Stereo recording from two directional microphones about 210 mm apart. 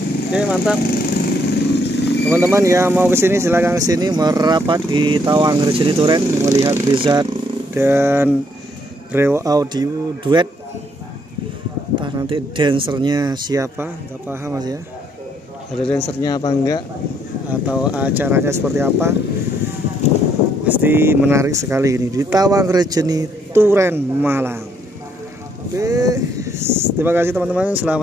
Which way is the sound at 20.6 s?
10° right (ahead or behind).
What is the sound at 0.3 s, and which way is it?
Speech, 5° right (ahead or behind).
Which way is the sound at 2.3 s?
10° right (ahead or behind).